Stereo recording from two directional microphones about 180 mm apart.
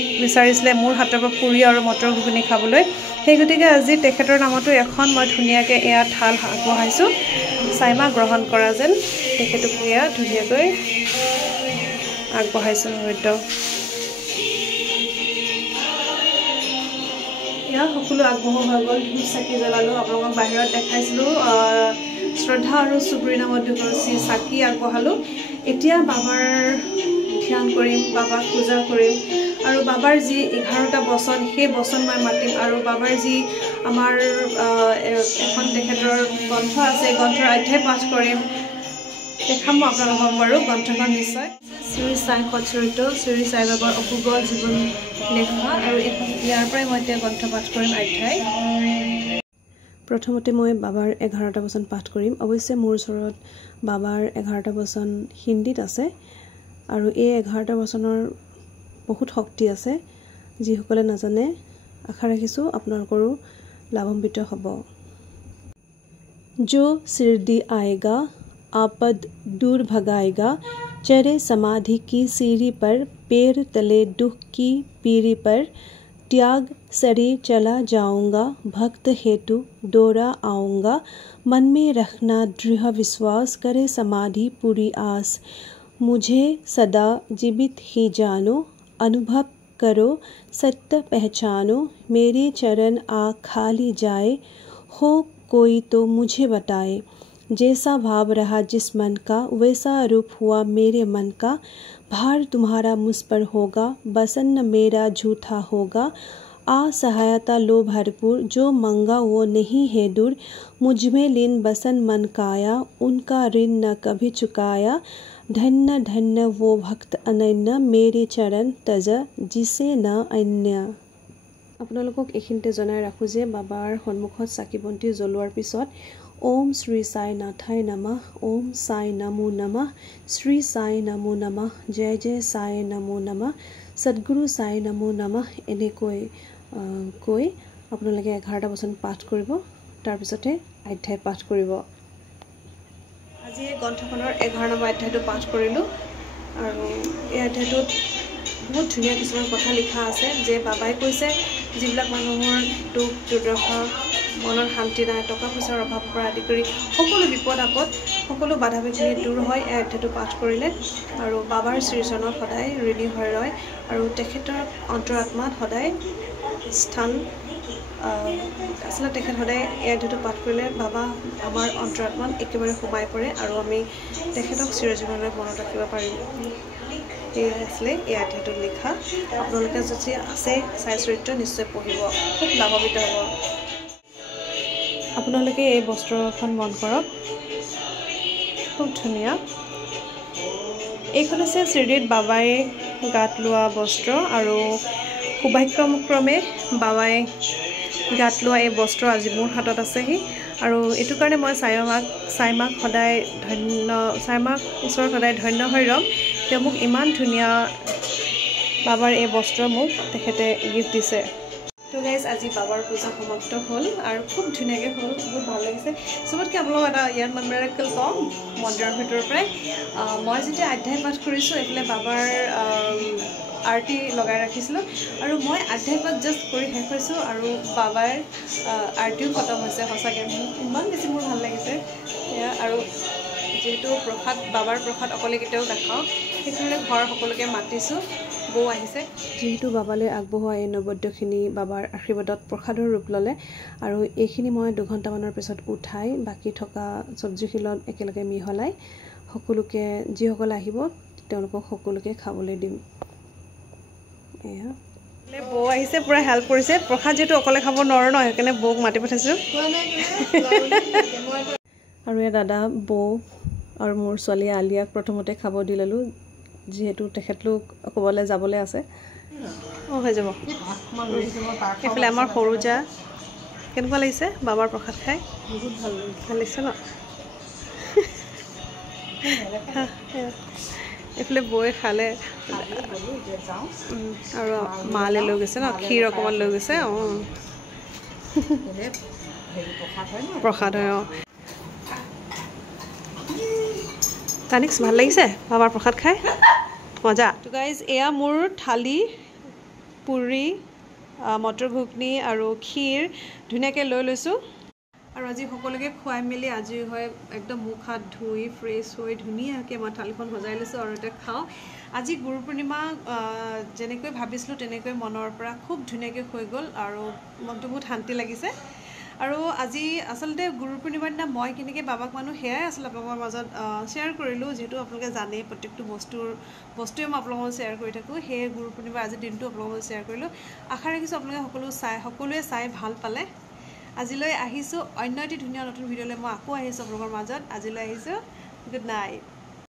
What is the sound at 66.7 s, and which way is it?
Speech, 35° left (ahead or behind).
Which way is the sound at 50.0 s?
40° left (ahead or behind).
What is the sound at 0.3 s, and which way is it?
Speech, 5° right (ahead or behind).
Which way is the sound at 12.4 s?
Centre (ahead or behind).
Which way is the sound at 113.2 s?
35° left (ahead or behind).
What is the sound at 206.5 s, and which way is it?
Speech, 5° right (ahead or behind).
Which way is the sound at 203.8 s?
5° right (ahead or behind).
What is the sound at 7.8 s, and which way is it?
Speech, centre (ahead or behind).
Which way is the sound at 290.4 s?
5° right (ahead or behind).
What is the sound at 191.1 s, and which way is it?
A woman's voice, 5° right (ahead or behind).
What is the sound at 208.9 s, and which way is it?
Speech, 5° right (ahead or behind).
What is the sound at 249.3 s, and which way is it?
Speech, 20° left (ahead or behind).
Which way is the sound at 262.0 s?
30° left (ahead or behind).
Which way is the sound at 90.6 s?
35° left (ahead or behind).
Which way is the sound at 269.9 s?
Centre (ahead or behind).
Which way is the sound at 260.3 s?
5° right (ahead or behind).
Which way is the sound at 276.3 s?
Centre (ahead or behind).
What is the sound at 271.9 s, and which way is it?
A woman's voice, centre (ahead or behind).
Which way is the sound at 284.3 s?
5° right (ahead or behind).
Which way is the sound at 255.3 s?
5° right (ahead or behind).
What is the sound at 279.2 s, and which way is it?
A woman's voice, 5° right (ahead or behind).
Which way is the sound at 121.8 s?
25° left (ahead or behind).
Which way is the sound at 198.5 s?
5° right (ahead or behind).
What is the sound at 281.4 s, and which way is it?
A woman's voice, 5° right (ahead or behind).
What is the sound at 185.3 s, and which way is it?
A woman's voice, 5° right (ahead or behind).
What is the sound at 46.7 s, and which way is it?
A woman's voice, 5° right (ahead or behind).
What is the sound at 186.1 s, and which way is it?
Speech, 5° left (ahead or behind).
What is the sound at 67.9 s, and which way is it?
A woman's voice, 40° left (ahead or behind).